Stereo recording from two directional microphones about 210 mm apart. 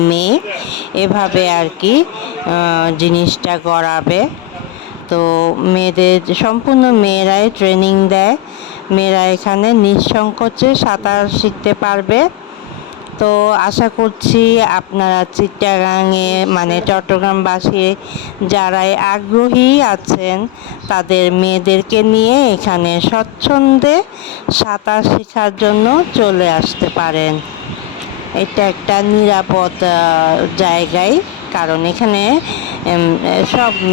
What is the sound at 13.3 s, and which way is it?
Speech, 55° left (ahead or behind).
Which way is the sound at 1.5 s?
55° left (ahead or behind).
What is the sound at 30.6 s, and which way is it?
Speech, 60° left (ahead or behind).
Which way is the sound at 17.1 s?
55° left (ahead or behind).